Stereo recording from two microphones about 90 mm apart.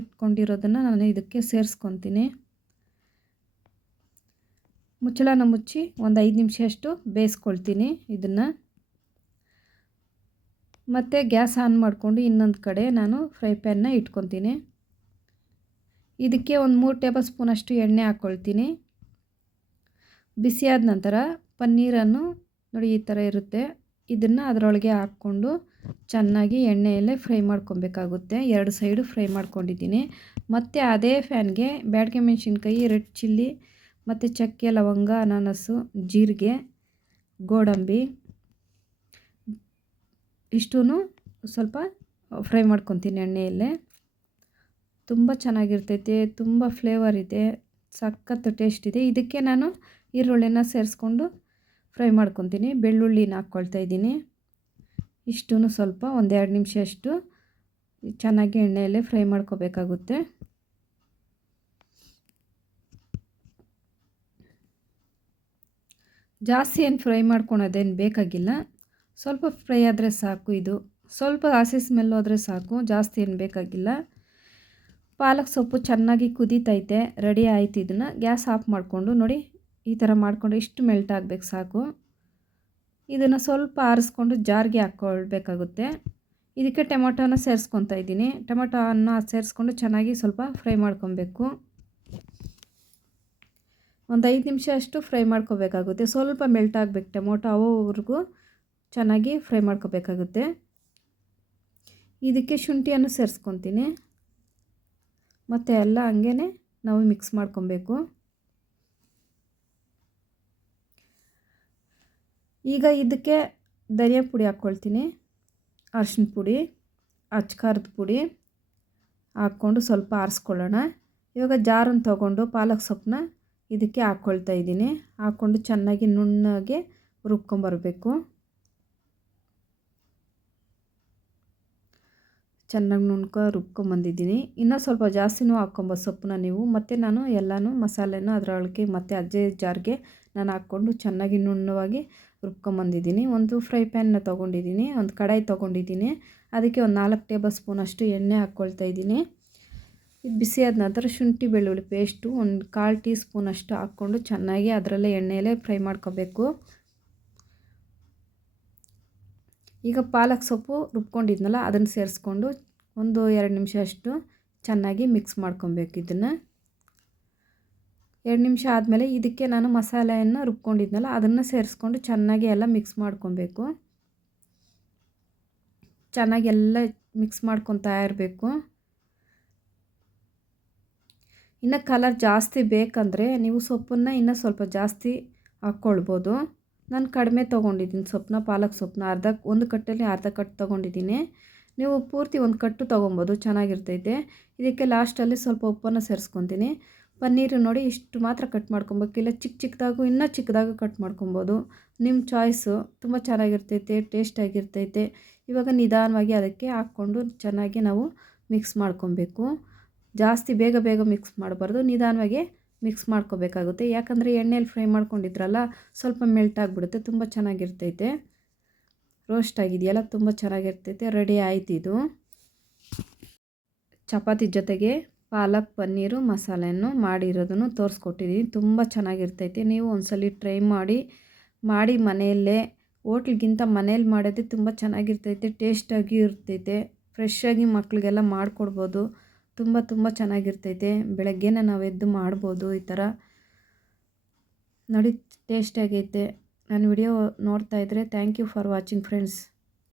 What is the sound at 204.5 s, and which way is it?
A woman's voice, 30° right (ahead or behind).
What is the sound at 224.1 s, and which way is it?
Speech, 20° right (ahead or behind).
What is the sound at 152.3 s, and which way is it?
Speech, 5° right (ahead or behind).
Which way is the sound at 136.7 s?
25° right (ahead or behind).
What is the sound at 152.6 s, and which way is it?
A woman's voice, 25° right (ahead or behind).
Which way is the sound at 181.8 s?
25° right (ahead or behind).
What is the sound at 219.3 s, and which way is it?
A woman's voice, 30° right (ahead or behind).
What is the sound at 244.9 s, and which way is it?
Speech, 35° right (ahead or behind).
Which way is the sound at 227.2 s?
20° right (ahead or behind).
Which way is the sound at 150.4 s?
30° right (ahead or behind).